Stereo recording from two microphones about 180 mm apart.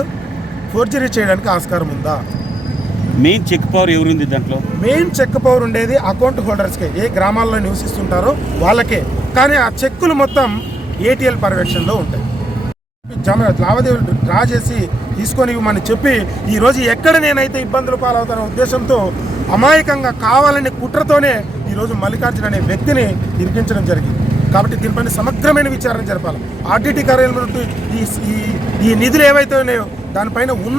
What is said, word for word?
Forgery చేయడానికి ఆస్కారం ఉందా? మెయిన్ చెక్ పవర్ ఎవరుంది దాంట్లో? మెయిన్ చెక్ పవర్ ఉండేది అకౌంట్ హోల్డర్స్కే, ఏ గ్రామాల్లో నివసిస్తుంటారో వాళ్ళకే. కానీ ఆ చెక్కులు మొత్తం ఏటీఎల్ పర్యవేక్షణలో ఉంటాయి. జమ లావాదేవీలు డ్రా చేసి తీసుకొని ఇవ్వమని చెప్పి ఈరోజు ఎక్కడ నేనైతే ఇబ్బందులు పాలవుతానో ఉద్దేశంతో అమాయకంగా కావాలని కుట్రతోనే ఈరోజు మల్లికార్జున అనే వ్యక్తిని ఇరికించడం జరిగింది. కాబట్టి దీనిపైన సమగ్రమైన విచారణ జరపాలి. ఆర్టీటీ కార్యాలయం నుండి ఈ ఈ నిధులు ఏవైతే ఉన్నాయో దానిపైన ఉన్న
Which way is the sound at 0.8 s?
5° right (ahead or behind).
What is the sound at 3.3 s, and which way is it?
Speech, 40° left (ahead or behind).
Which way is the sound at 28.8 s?
Centre (ahead or behind).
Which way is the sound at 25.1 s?
Centre (ahead or behind).